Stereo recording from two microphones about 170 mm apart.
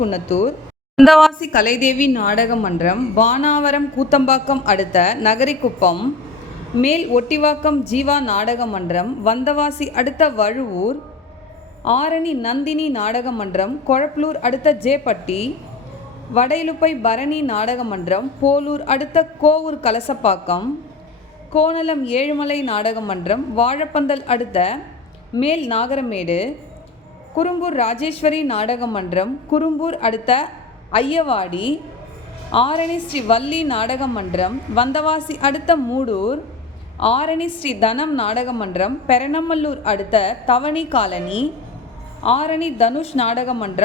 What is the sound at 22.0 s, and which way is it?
A woman's voice, 35° left (ahead or behind).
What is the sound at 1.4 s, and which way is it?
A woman's voice, 50° left (ahead or behind).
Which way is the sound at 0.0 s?
40° left (ahead or behind).